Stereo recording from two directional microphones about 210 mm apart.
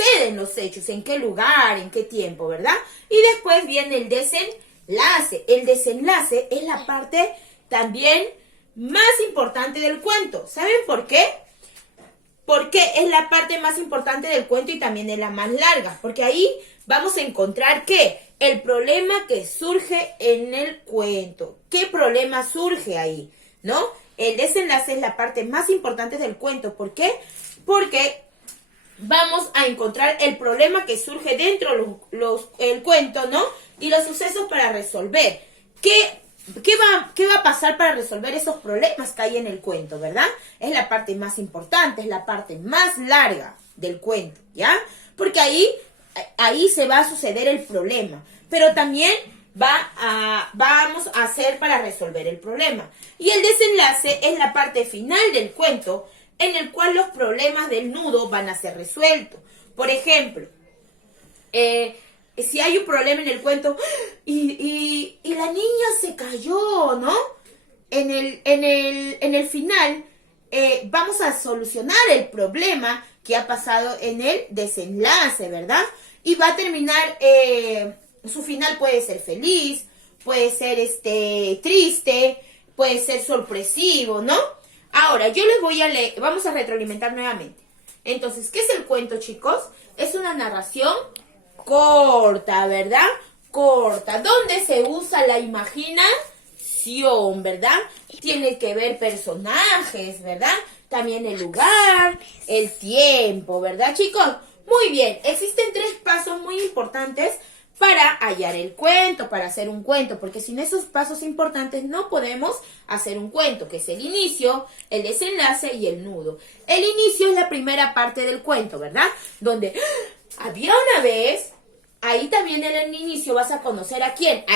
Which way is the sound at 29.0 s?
25° left (ahead or behind).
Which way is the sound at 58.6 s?
10° left (ahead or behind).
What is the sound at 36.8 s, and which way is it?
A woman's voice, 20° left (ahead or behind).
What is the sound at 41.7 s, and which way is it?
A woman's voice, 15° left (ahead or behind).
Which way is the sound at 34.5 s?
30° left (ahead or behind).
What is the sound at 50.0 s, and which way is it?
A woman's voice, 20° left (ahead or behind).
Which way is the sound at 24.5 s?
15° left (ahead or behind).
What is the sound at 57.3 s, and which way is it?
A woman's voice, 30° left (ahead or behind).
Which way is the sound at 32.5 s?
25° left (ahead or behind).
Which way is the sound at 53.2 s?
25° left (ahead or behind).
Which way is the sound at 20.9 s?
15° left (ahead or behind).